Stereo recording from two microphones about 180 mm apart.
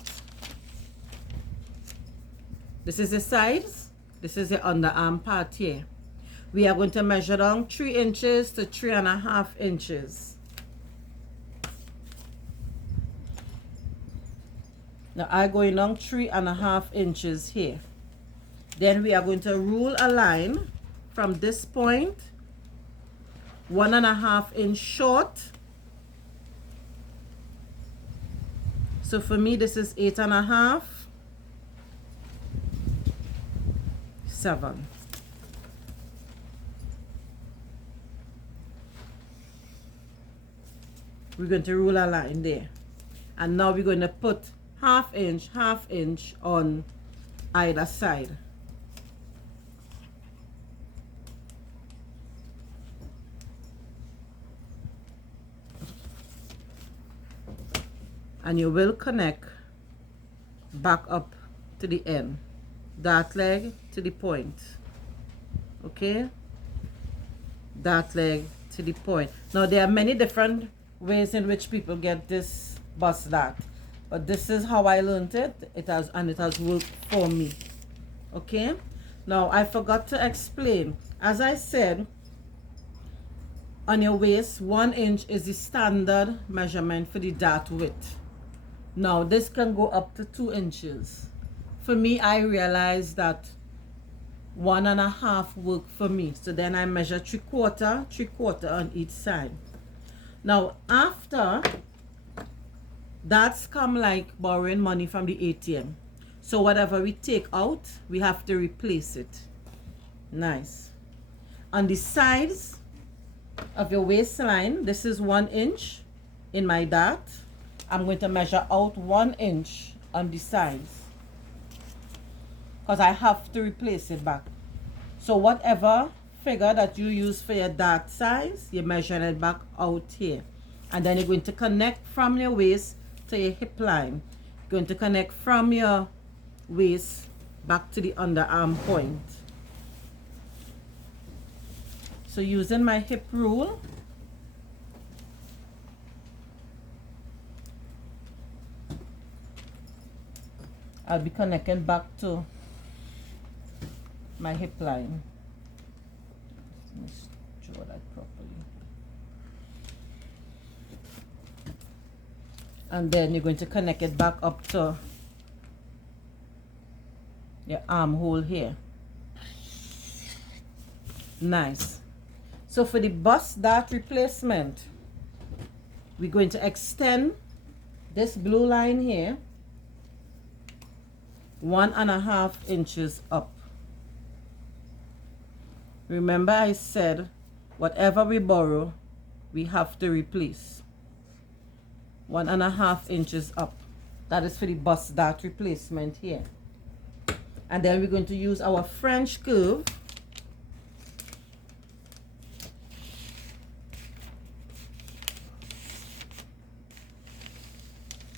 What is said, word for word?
This is the sides. This is the underarm part here. We are going to measure down three inches to three and a half inches. Now I'm going down three and a half inches here. Then we are going to rule a line from this point, one and a half inch short. So for me, this is eight and a half, seven. We're going to rule a line there. And now we're going to put half inch, half inch on either side. And you will connect back up to the end, that leg to the point. Okay, that leg to the point. Now there are many different ways in which people get this bust dart, but this is how I learned it. It has and it has worked for me. Okay, now I forgot to explain, as I said, on your waist, one inch is the standard measurement for the dart width. Now this can go up to two inches. For me, I realized that one and a half worked for me. So then I measure three quarter, three quarter on each side. Now after, that's come like borrowing money from the A T M. So whatever we take out, we have to replace it. Nice. On the sides of your waistline, this is one inch in my dart. I'm going to measure out one inch on the sides because I have to replace it back. So whatever figure that you use for your dart size, you measure it back out here. And then you're going to connect from your waist to your hip line. You're going to connect from your waist back to the underarm point. So using my hip rule, I'll be connecting back to my hip line. Let's draw that properly. And then you're going to connect it back up to your armhole here. Nice. So for the bust dart replacement, we're going to extend this blue line here one and a half inches up. Remember I said whatever we borrow, we have to replace. One and a half inches up. That is for the bust dart replacement here. And then we're going to use our French curve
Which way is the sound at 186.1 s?
30° left (ahead or behind).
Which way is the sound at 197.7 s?
30° left (ahead or behind).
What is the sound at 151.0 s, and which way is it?
Speech, 35° left (ahead or behind).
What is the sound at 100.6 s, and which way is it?
Speech, 35° left (ahead or behind).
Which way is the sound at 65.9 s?
20° left (ahead or behind).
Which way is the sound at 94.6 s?
35° left (ahead or behind).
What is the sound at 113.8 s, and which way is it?
A woman's voice, 30° left (ahead or behind).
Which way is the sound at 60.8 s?
20° left (ahead or behind).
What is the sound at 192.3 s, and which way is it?
Speech, 30° left (ahead or behind).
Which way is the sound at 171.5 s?
30° left (ahead or behind).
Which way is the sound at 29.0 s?
25° left (ahead or behind).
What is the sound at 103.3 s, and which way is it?
Speech, 30° left (ahead or behind).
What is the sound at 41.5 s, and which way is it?
Speech, 30° left (ahead or behind).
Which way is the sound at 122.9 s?
35° left (ahead or behind).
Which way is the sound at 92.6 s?
30° left (ahead or behind).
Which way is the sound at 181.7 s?
30° left (ahead or behind).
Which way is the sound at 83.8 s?
30° left (ahead or behind).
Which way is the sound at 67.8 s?
20° left (ahead or behind).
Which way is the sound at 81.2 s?
30° left (ahead or behind).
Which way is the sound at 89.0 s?
35° left (ahead or behind).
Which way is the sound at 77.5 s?
45° right (ahead or behind).